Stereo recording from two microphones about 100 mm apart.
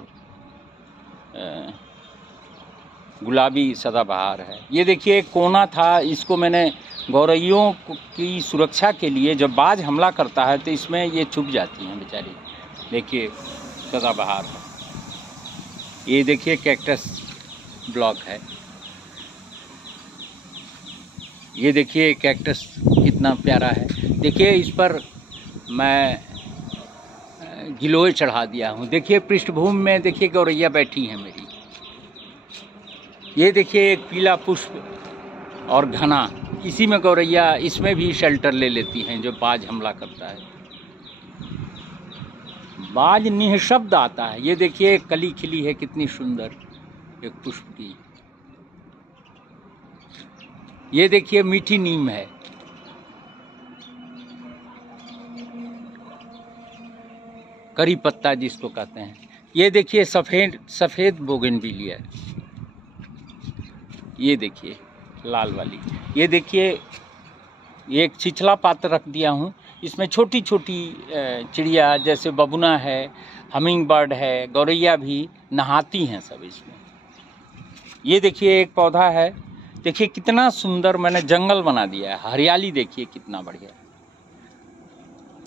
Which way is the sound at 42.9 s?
30° right (ahead or behind).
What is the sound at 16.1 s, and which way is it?
Speech, 5° right (ahead or behind).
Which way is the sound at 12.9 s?
10° right (ahead or behind).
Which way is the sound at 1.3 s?
5° left (ahead or behind).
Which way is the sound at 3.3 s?
5° left (ahead or behind).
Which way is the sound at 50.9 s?
15° right (ahead or behind).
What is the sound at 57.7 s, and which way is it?
A man's voice, centre (ahead or behind).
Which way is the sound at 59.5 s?
5° left (ahead or behind).